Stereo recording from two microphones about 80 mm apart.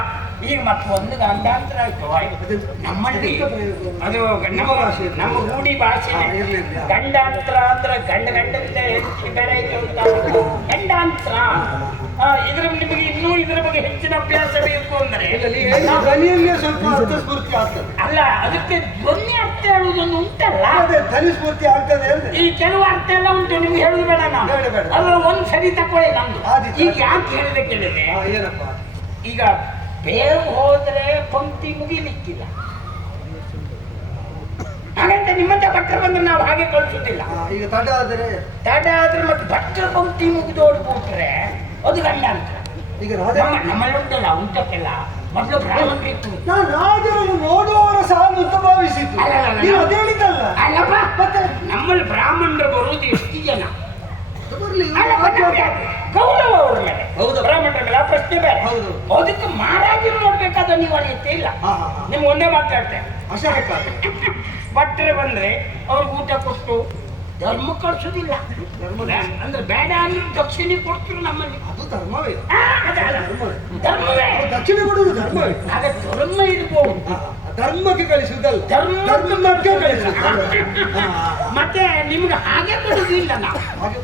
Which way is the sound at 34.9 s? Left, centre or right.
Right.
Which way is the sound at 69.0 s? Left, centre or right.
Right.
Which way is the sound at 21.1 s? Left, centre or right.
Right.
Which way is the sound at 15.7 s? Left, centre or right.
Right.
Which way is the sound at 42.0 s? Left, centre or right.
Right.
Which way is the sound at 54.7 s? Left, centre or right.
Right.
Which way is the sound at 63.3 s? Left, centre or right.
Right.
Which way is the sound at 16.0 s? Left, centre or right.
Right.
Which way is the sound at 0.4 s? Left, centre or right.
Right.